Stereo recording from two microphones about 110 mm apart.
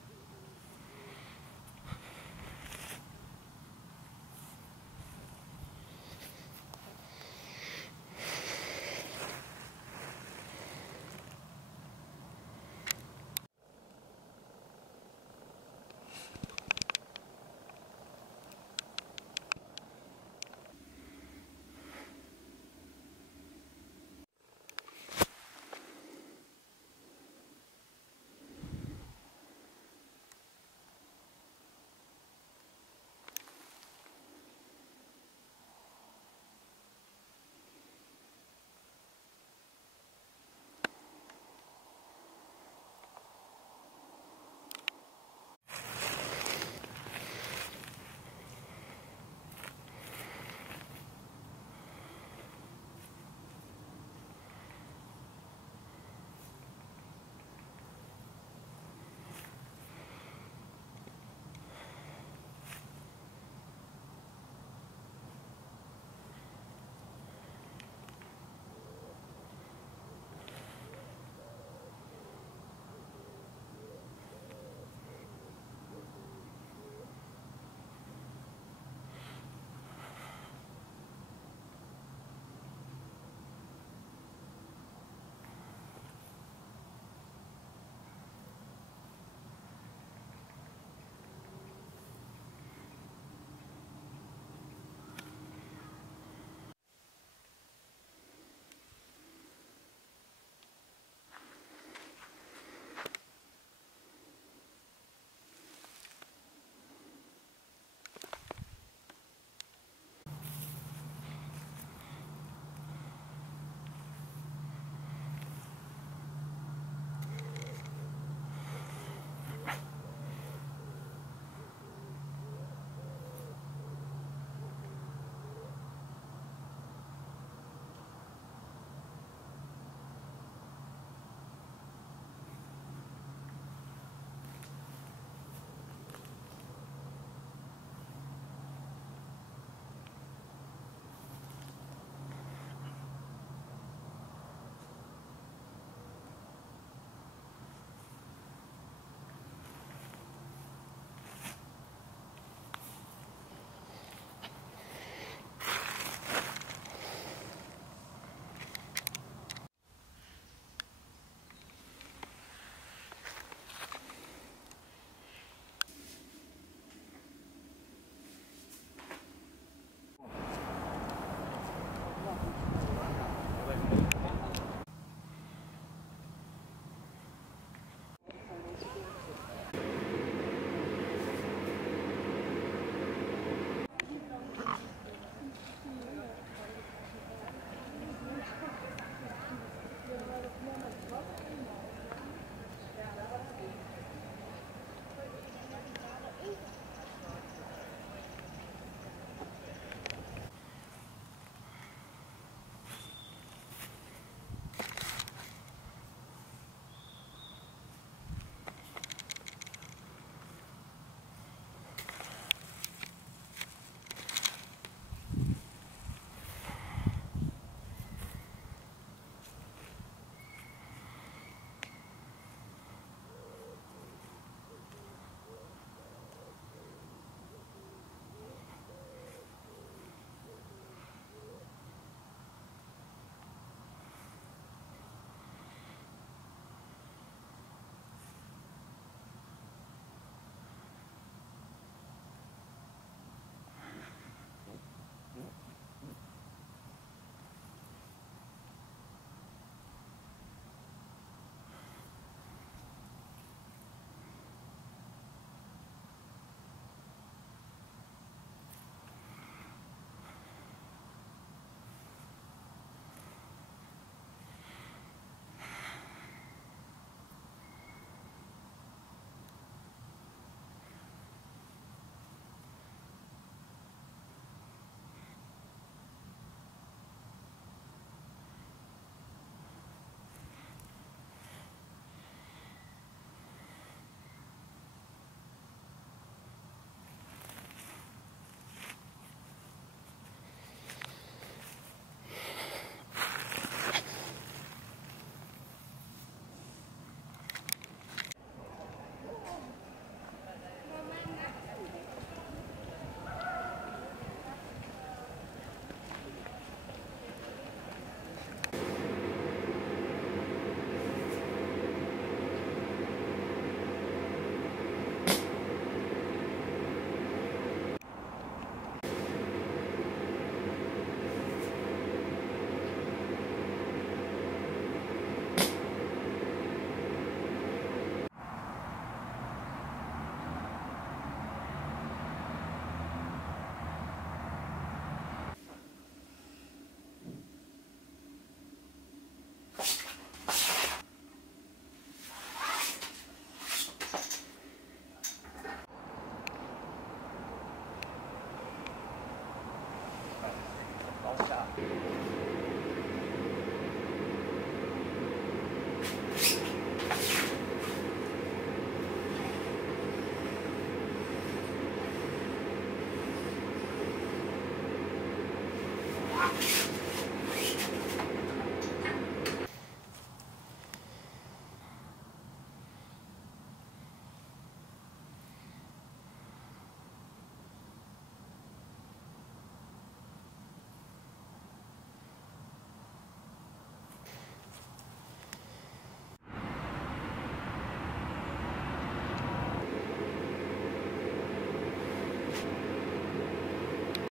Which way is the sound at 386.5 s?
Centre (ahead or behind).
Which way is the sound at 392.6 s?
Centre (ahead or behind).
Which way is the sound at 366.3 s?
5° left (ahead or behind).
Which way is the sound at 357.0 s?
5° right (ahead or behind).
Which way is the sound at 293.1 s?
20° right (ahead or behind).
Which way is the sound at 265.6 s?
Centre (ahead or behind).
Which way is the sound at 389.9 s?
5° right (ahead or behind).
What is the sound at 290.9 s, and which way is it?
Walk, 5° left (ahead or behind).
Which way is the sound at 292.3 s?
Centre (ahead or behind).